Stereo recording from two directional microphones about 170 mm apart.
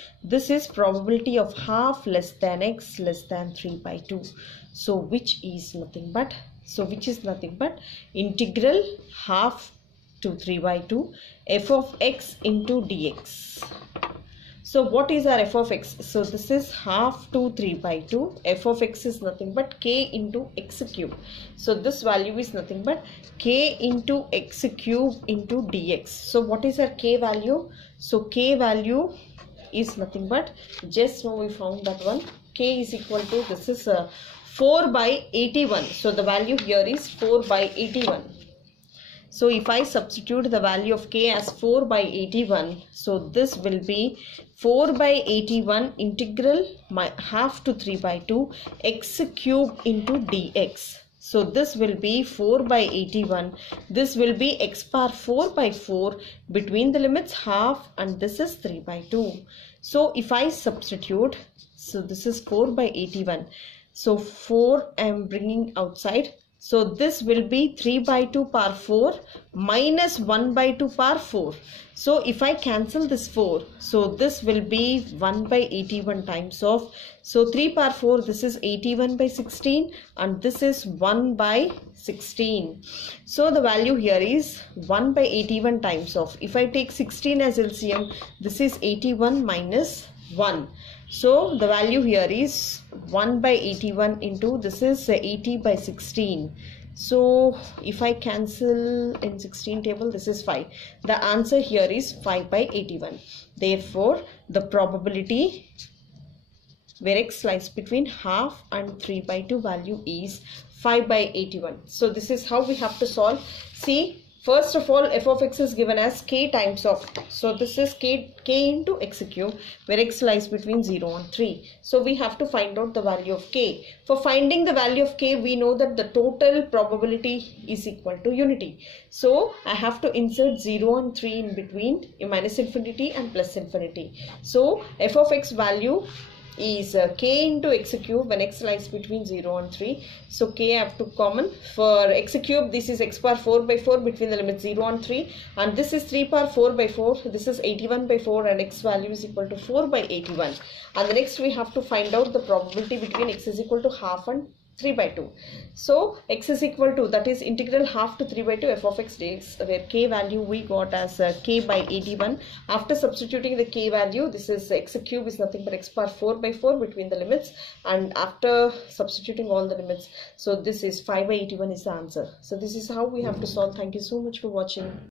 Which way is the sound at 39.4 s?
45° left (ahead or behind).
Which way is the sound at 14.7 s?
40° left (ahead or behind).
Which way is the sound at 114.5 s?
30° left (ahead or behind).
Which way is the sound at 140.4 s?
30° left (ahead or behind).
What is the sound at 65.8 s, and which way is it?
Speech, 40° left (ahead or behind).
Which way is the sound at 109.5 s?
40° left (ahead or behind).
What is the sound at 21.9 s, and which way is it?
A woman's voice, 30° left (ahead or behind).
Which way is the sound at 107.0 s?
40° left (ahead or behind).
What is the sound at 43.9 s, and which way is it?
Speech, 40° left (ahead or behind).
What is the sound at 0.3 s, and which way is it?
A woman's voice, 40° left (ahead or behind).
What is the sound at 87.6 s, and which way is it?
Speech, 40° left (ahead or behind).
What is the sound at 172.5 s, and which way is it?
A woman's voice, 25° left (ahead or behind).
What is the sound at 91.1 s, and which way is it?
Speech, 40° left (ahead or behind).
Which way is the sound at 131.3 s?
35° left (ahead or behind).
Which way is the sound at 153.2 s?
30° left (ahead or behind).